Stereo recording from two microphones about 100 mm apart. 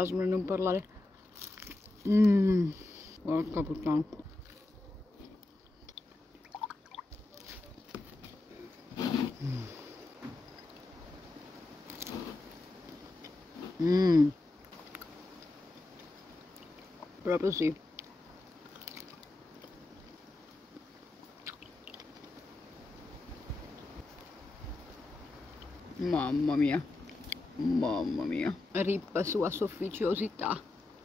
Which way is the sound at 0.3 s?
25° right (ahead or behind).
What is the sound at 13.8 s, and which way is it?
Speech, 40° right (ahead or behind).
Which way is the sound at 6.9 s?
Centre (ahead or behind).